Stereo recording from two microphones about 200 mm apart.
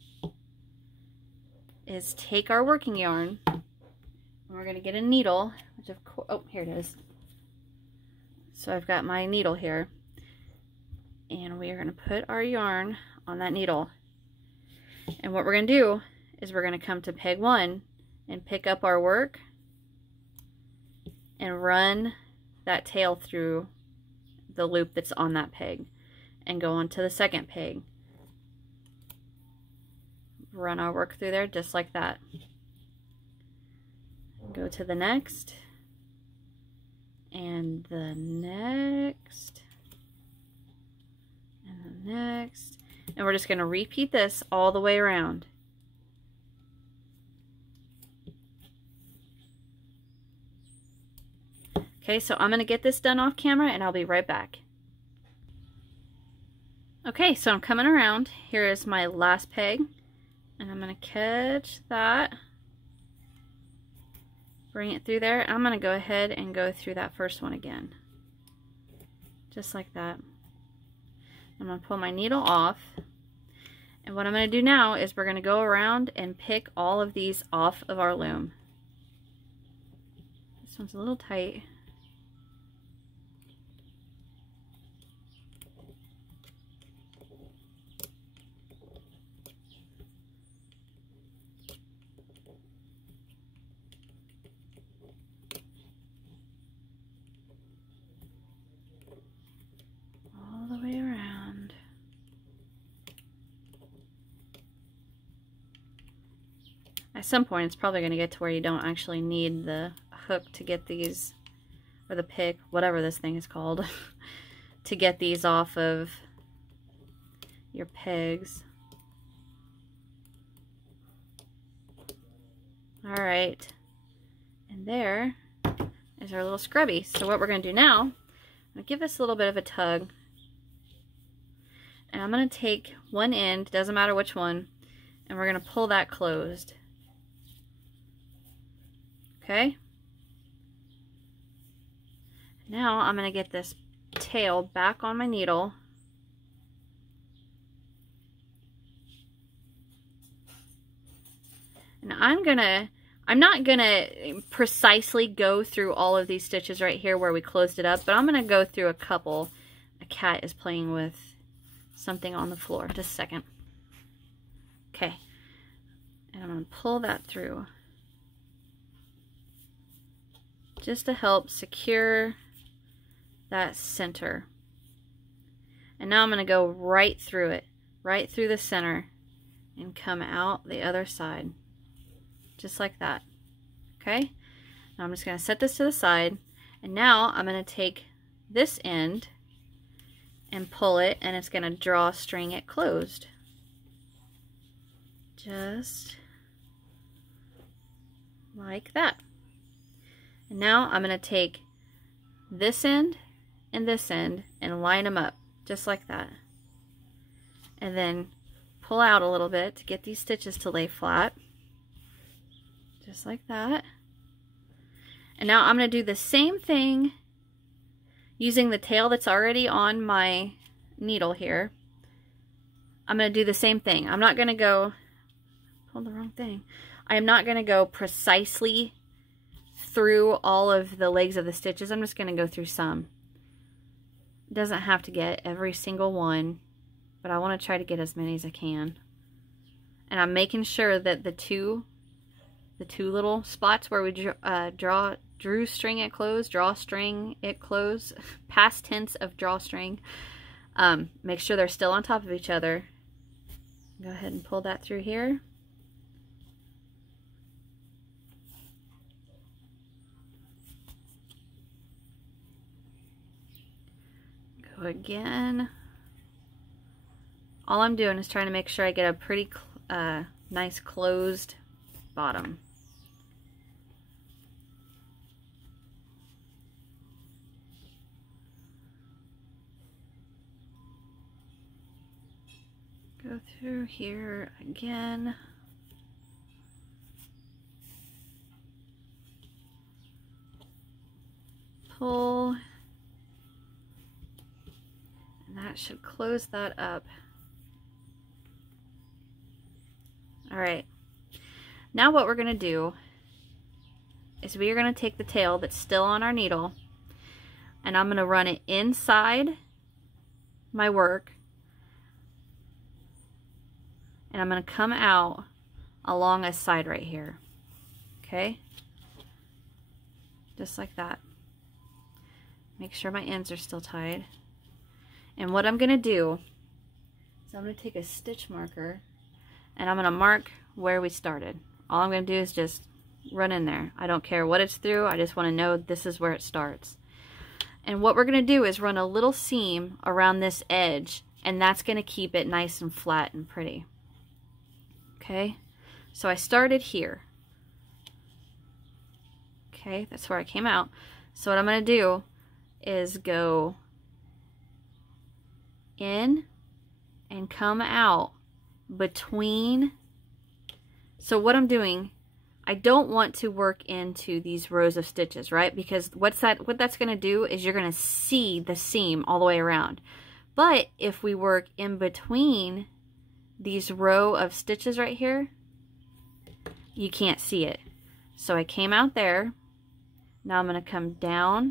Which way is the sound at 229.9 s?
10° right (ahead or behind).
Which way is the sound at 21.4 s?
10° right (ahead or behind).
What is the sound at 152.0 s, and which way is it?
A woman's voice, centre (ahead or behind).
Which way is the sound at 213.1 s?
5° right (ahead or behind).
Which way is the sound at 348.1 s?
5° right (ahead or behind).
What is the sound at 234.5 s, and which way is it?
Speech, 10° right (ahead or behind).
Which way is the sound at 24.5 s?
5° right (ahead or behind).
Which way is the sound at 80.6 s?
5° right (ahead or behind).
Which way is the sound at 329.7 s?
5° right (ahead or behind).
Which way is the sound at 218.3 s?
5° right (ahead or behind).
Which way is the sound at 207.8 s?
5° right (ahead or behind).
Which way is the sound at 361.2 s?
10° right (ahead or behind).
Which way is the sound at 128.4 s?
5° right (ahead or behind).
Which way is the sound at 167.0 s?
10° right (ahead or behind).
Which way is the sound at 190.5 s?
Centre (ahead or behind).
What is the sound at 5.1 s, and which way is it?
Speech, 5° right (ahead or behind).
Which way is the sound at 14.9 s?
5° right (ahead or behind).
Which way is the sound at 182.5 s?
5° right (ahead or behind).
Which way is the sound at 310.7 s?
5° right (ahead or behind).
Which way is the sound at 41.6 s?
5° right (ahead or behind).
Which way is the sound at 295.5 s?
5° right (ahead or behind).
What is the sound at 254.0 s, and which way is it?
Speech, 5° right (ahead or behind).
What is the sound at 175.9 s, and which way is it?
Speech, 5° right (ahead or behind).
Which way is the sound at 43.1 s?
5° right (ahead or behind).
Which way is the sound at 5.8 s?
20° left (ahead or behind).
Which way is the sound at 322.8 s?
Centre (ahead or behind).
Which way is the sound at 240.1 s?
5° right (ahead or behind).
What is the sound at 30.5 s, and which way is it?
Speech, 10° right (ahead or behind).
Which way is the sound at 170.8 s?
5° right (ahead or behind).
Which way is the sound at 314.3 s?
5° right (ahead or behind).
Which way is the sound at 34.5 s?
5° right (ahead or behind).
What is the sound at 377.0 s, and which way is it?
Speech, 5° right (ahead or behind).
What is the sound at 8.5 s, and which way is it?
Speech, 10° right (ahead or behind).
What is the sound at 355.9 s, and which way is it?
A woman's voice, 5° right (ahead or behind).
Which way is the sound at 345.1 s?
5° right (ahead or behind).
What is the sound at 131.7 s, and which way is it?
Speech, 5° right (ahead or behind).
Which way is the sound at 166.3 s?
10° right (ahead or behind).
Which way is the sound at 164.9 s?
10° right (ahead or behind).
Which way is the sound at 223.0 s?
Centre (ahead or behind).